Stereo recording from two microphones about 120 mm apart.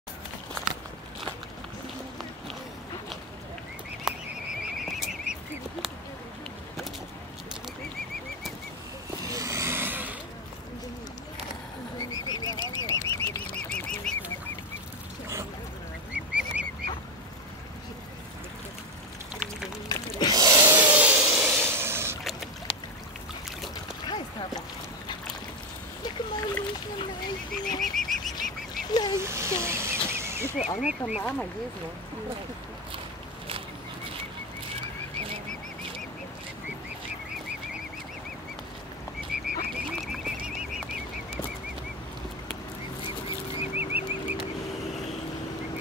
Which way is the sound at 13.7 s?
5° left (ahead or behind).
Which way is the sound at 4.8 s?
Centre (ahead or behind).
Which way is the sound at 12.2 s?
35° left (ahead or behind).